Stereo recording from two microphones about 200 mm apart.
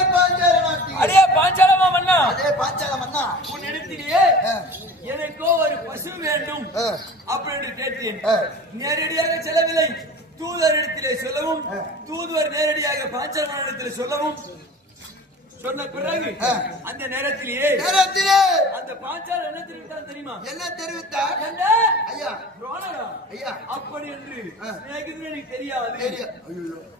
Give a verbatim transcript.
அடே பாஞ்சாலமா மன்னா, அடே பாஞ்சால மன்னா, உன் இடத்திலேயே எனக்கோ ஒரு பசு வேண்டும் அப்படின்னு கேட்டேன். நேரடியாக செல்லவில்லை, தூதர் இடத்திலே சொல்லவும், தூதுவர் நேரடியாக பாஞ்சால இடத்திலே சொல்லவும் சொன்ன பிறகு அந்த நேரத்திலேயே நேரத்திலே அந்த பாஞ்சால என்ன தெரிவித்தார் தெரியுமா? என்ன தெரிவித்தார்? என்ன ஐயா ரோணரா ஐயா அப்படி என்று எனக்கு தெரியாது.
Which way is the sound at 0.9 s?
15° left (ahead or behind).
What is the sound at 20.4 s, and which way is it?
Speech, centre (ahead or behind).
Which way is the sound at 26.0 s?
Centre (ahead or behind).